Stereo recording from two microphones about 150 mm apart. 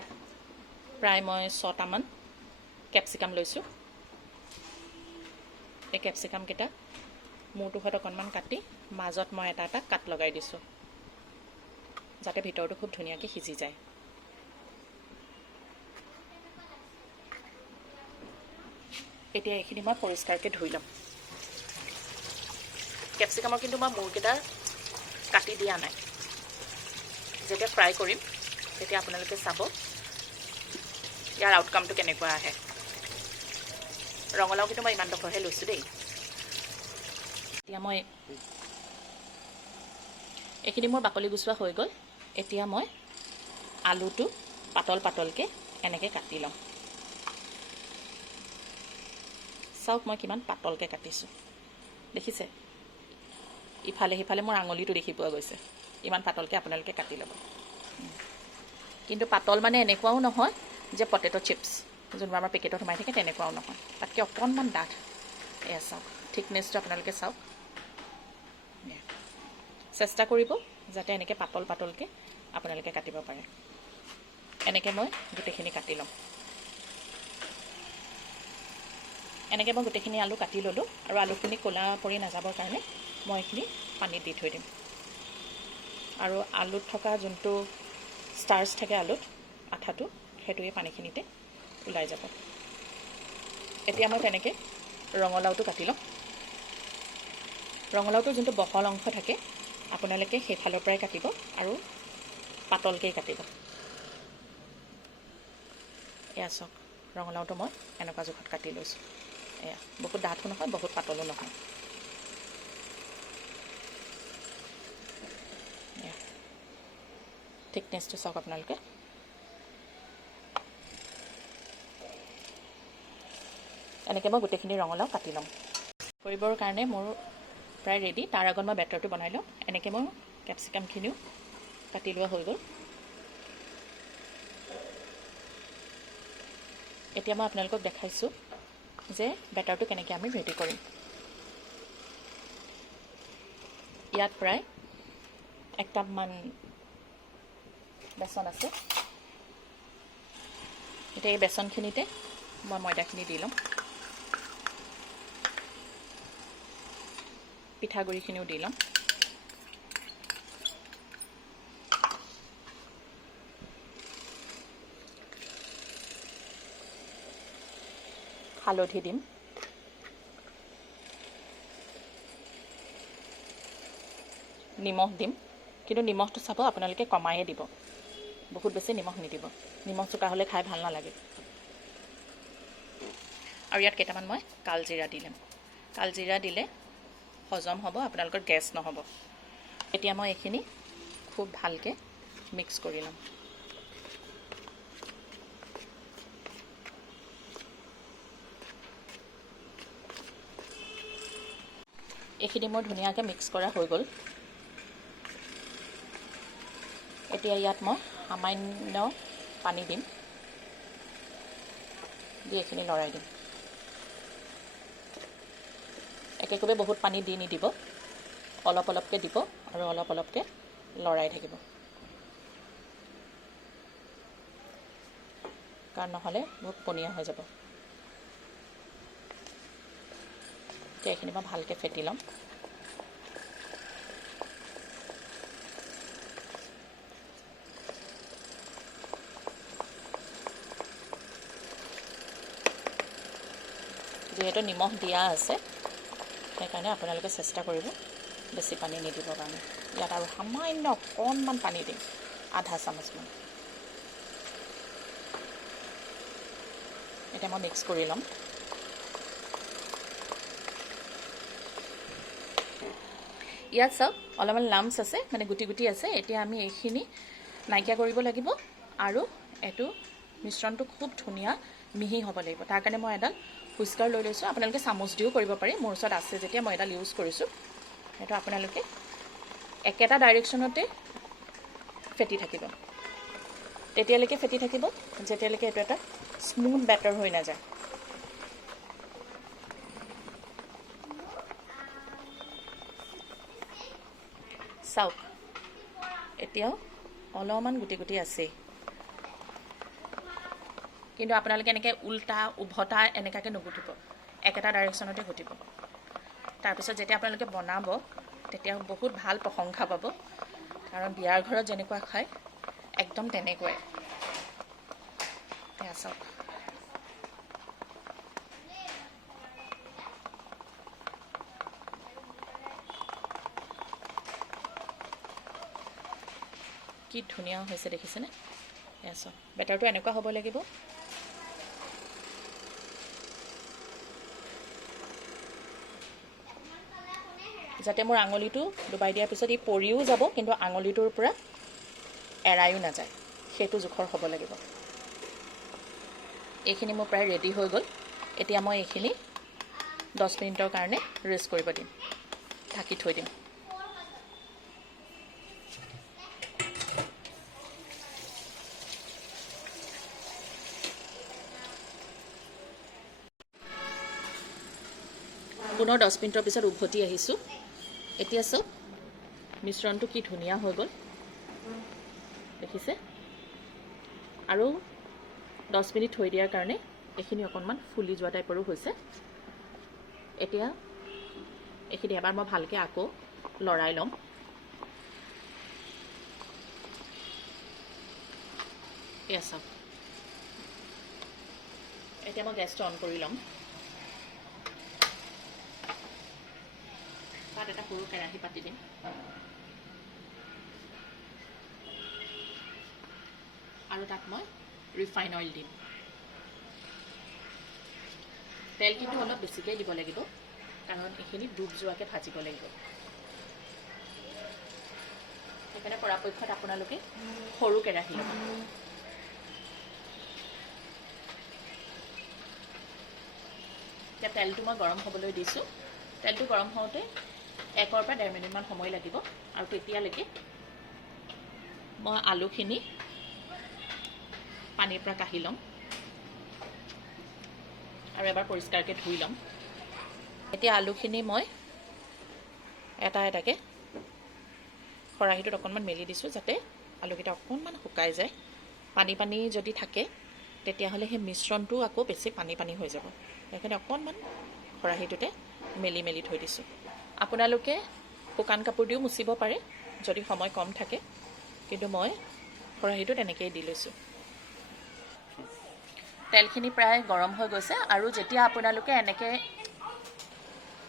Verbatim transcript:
প্ৰায় মই ছটামান কেপচিকাম লৈছোঁ। এই কেপচিকামকেইটা মূৰটো সৈতে অকণমান কাটি মাজত মই এটা এটা কাট লগাই দিছোঁ যাতে ভিতৰটো খুব ধুনীয়াকৈ সিজি যায়। এতিয়া এইখিনি মই পৰিষ্কাৰকৈ ধুই ল'ম। কেপচিকামৰ কিন্তু মই মূৰকেইটা কাটি দিয়া নাই। যেতিয়া ফ্ৰাই কৰিম তেতিয়া আপোনালোকে চাব ইয়াৰ আউটকামটো কেনেকুৱা আহে। ৰঙালাও কিন্তু মই ইমান ডোখৰহে লৈছোঁ দেই। এতিয়া মই এইখিনি মোৰ বাকলি গুচোৱা হৈ গ'ল। এতিয়া মই আলুটো পাতল পাতলকৈ এনেকৈ কাটি ল'ম। চাওক মই কিমান পাতলকৈ কাটিছোঁ, দেখিছে? ইফালে সিফালে মোৰ আঙুলিটো দেখি পোৱা গৈছে। ইমান পাতলকৈ আপোনালোকে কাটি ল'ব। কিন্তু পাতল মানে এনেকুৱাও নহয় যে পটেটো চিপছ যোনবোৰ আমাৰ পেকেটত সোমাই থাকে তেনেকুৱাও নহয়, তাতকৈ অকণমান ডাঠ। এয়া চাওক থিকনেছটো আপোনালোকে চাওক। চেষ্টা কৰিব যাতে এনেকৈ পাতল পাতলকৈ আপোনালোকে কাটিব পাৰে। এনেকৈ মই গোটেইখিনি কাটি ল'ম। এনেকৈ মই গোটেইখিনি আলু কাটি ল'লোঁ আৰু আলুখিনি ক'লা পৰি নাযাবৰ কাৰণে মই এইখিনি পানীত দি থৈ দিম। আৰু আলুত থকা যোনটো ষ্টাৰ্চ থাকে আলুত আঠাটো সেইটো এই পানীখিনিতে ওলাই যাব। এতিয়া মই তেনেকৈ ৰঙালাওটো কাটি ল'ম। ৰঙালাওটোৰ যোনটো বহল অংশ থাকে আপোনালোকে সেইফালৰ পৰাই কাটিব আৰু পাতলকৈ কাটিব। এয়া চাওক ৰঙালাওটো মই এনেকুৱা জোখত কাটি লৈছোঁ। এয়া বহুত ডাঠো নহয় বহুত পাতলো নহয়। এয়া থিকনেছটো চাওক আপোনালোকে। এনেকৈ মই গোটেইখিনি ৰঙালাও কাটি ল'ম। কৰিবৰ কাৰণে মোৰ প্ৰায় ৰেডি। তাৰ আগত মই বেটাৰটো বনাই লওঁ। এনেকৈ মই কেপচিকামখিনিও কাটি লোৱা হৈ গ'ল। এতিয়া মই আপোনালোকক দেখাইছোঁ যে বেটাৰটো কেনেকৈ আমি ৰেডি কৰিম। ইয়াত প্ৰায় এক কাপমান বেচন আছে। এতিয়া এই বেচনখিনিতে মই ময়দাখিনি দি ল'ম। পিঠাগুড়িখিনিও দি ল'ম। হালধি দিম। নিমখ দিম, কিন্তু নিমখটো চাব আপোনালোকে কমায়ে দিব, বহুত বেছি নিমখ নিদিব। নিমখ চোকা হ'লে খাই ভাল নালাগে। আৰু ইয়াত কেইটামান মই কালজিৰা দি ল'ম। কালজিৰা দিলে হজম হ'ব, আপোনালোকৰ গেছ নহ'ব। এতিয়া মই এইখিনি খুব ভালকৈ মিক্স কৰি ল'ম। এইখিনি মোৰ ধুনীয়াকৈ মিক্স কৰা হৈ গ'ল। এতিয়া ইয়াত মই সামান্য পানী দিম, দি এইখিনি লৰাই দিম। একেকোবে বহুত পানী দি নিদিব, অলপ অলপকৈ দিব আৰু অলপ অলপকৈ লৰাই থাকিব, কাৰণ নহ'লে বহুত পনীয়া হৈ যাব। এতিয়া এইখিনি মই ভালকৈ ফেটি ল'ম। যিহেতু নিমখ দিয়া আছে সেইকাৰণে আপোনালোকে চেষ্টা কৰিব বেছি পানী নিদিবৰ কাৰণে ইয়াত আৰু সামান্য অকণমান পানী দিম আধা চামুচমান এটা মই মিক্স কৰি ল'ম ইয়াত চাওক অলপমান লাম্পছ আছে মানে গুটি গুটি আছে এতিয়া আমি এইখিনি নাইকিয়া কৰিব লাগিব আৰু এটো মিশ্ৰণটো খুব ধুনীয়া মিহি হ'ব লাগিব তাৰ কাৰণে মই এডাল হুইস্কাৰ লৈ লৈছোঁ আপোনালোকে চামুচ দিও কৰিব পাৰি মোৰ ওচৰত আছে যেতিয়া মই এডাল ইউজ কৰিছোঁ এটা আপোনালোকে একেটা ডাইৰেকশ্যনতে ফেটি থাকিব তেতিয়ালৈকে ফেটি থাকিব যেতিয়ালৈকে এটো এটা স্মুথ বেটাৰ হৈ না যায় চাওক এতিয়াও অলপমান গুটি গুটি আছে কিন্তু আপোনালোকে এনেকৈ উল্টা উভতা এনেকাকে নুগুটিব একেটা ডাইৰেকশ্যনতে গুটিব তাৰপিছত যেতিয়া আপোনালোকে বনাব তেতিয়া বহুত ভাল প্ৰশংসা পাব কাৰণ বিয়াৰ ঘৰত যেনেকুৱা খায় একদম তেনেকুৱাই এয়া চাওক কি ধুনীয়া হৈছে দেখিছেনে এয়া চাওক বেটাৰটো এনেকুৱা হ'ব লাগিব যাতে মোৰ আঙুলিটো ডুবাই দিয়াৰ পিছত ই পৰিও যাব কিন্তু আঙুলিটোৰ পৰা এৰায়ো নাযায় সেইটো জোখৰ হ'ব লাগিব এইখিনি মোৰ প্ৰায় ৰেডি হৈ গ'ল এতিয়া মই এইখিনি দহ মিনিটৰ কাৰণে ৰেষ্ট কৰিব দিম ঢাকি থৈ দিম পুনৰ দহ মিনিটৰ পিছত উভতি আহিছোঁ এতিয়া চাওক মিশ্ৰণটো কি ধুনীয়া হৈ গ'ল দেখিছে আৰু দহ মিনিট থৈ দিয়াৰ কাৰণে এইখিনি অকণমান ফুলি যোৱা টাইপৰো হৈছে এতিয়া এইখিনি এবাৰ মই ভালকৈ আকৌ লৰাই ল'ম এয়া চাওক এতিয়া মই গেছটো অন কৰি ল'ম তাত এটা সৰু কেৰাহী পাতি দিম আৰু তাত মই ৰিফাইন অইল দিম তেল কিন্তু অলপ বেছিকৈ দিব লাগিব কাৰণ এইখিনি ডুব যোৱাকৈ ভাজিব লাগিব সেইকাৰণে পৰাপক্ষত আপোনালোকে সৰু কেৰাহী ল'ব এতিয়া তেলটো মই গৰম হ'বলৈ দিছোঁ তেলটো গৰম হওঁতে একৰ পৰা ডেৰ মিনিটমান সময় লাগিব আৰু তেতিয়ালৈকে মই আলুখিনি পানীৰ পৰা কাঢ়ি ল'ম আৰু এবাৰ পৰিষ্কাৰকৈ ধুই ল'ম এতিয়া আলুখিনি মই এটা এটাকৈ খৰাহীটোত অকণমান মেলি দিছোঁ যাতে আলুকেইটা অকণমান শুকাই যায় পানী পানী যদি থাকে তেতিয়াহ'লে সেই মিশ্ৰণটো আকৌ বেছি পানী পানী হৈ যাব সেইকাৰণে অকণমান খৰাহীটোতে মেলি মেলি থৈ দিছোঁ আপোনালোকে শুকান কাপোৰ দিও মুচিব পাৰে যদি সময় কম থাকে কিন্তু মই খৰাহীটোত এনেকৈয়ে দি লৈছোঁ তেলখিনি প্ৰায় গৰম হৈ গৈছে আৰু যেতিয়া আপোনালোকে এনেকৈ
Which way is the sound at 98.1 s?
45° right (ahead or behind).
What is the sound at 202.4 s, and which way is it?
Speech, 30° right (ahead or behind).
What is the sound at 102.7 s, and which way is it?
Speech, 45° right (ahead or behind).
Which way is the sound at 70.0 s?
40° right (ahead or behind).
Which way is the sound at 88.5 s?
50° right (ahead or behind).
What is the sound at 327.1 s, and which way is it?
Speech, 35° right (ahead or behind).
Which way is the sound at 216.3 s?
20° right (ahead or behind).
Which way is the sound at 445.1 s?
40° right (ahead or behind).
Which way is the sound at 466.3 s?
25° right (ahead or behind).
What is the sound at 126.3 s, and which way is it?
Speech, 35° right (ahead or behind).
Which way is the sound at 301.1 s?
30° right (ahead or behind).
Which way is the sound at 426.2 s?
50° left (ahead or behind).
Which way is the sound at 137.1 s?
35° right (ahead or behind).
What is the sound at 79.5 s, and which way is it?
Speech, 40° right (ahead or behind).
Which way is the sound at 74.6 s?
35° right (ahead or behind).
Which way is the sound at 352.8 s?
30° right (ahead or behind).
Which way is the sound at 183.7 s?
Centre (ahead or behind).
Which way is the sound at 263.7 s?
15° right (ahead or behind).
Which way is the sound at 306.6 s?
20° right (ahead or behind).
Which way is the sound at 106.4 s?
30° right (ahead or behind).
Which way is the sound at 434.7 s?
45° left (ahead or behind).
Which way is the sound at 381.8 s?
35° left (ahead or behind).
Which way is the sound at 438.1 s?
50° left (ahead or behind).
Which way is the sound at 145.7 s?
40° right (ahead or behind).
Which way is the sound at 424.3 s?
60° left (ahead or behind).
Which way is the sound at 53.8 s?
40° right (ahead or behind).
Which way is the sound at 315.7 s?
25° right (ahead or behind).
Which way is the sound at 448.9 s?
50° right (ahead or behind).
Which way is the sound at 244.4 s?
10° right (ahead or behind).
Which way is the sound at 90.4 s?
45° right (ahead or behind).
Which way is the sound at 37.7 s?
40° right (ahead or behind).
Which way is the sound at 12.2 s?
45° right (ahead or behind).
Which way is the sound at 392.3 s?
55° left (ahead or behind).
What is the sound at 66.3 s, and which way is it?
A woman's voice, 30° right (ahead or behind).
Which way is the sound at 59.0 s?
30° right (ahead or behind).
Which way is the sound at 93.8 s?
55° right (ahead or behind).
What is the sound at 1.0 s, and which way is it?
Speech, 40° right (ahead or behind).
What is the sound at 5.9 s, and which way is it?
Speech, 45° right (ahead or behind).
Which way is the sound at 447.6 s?
45° right (ahead or behind).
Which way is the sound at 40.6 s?
40° right (ahead or behind).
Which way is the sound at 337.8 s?
30° right (ahead or behind).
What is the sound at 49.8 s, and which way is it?
A woman's voice, 45° right (ahead or behind).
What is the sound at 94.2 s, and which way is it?
Speech, 55° right (ahead or behind).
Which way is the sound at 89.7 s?
40° right (ahead or behind).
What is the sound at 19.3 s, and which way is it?
Speech, 50° right (ahead or behind).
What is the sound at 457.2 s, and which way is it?
A woman's voice, 30° right (ahead or behind).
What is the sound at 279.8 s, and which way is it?
A woman's voice, 30° right (ahead or behind).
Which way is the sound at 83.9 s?
45° right (ahead or behind).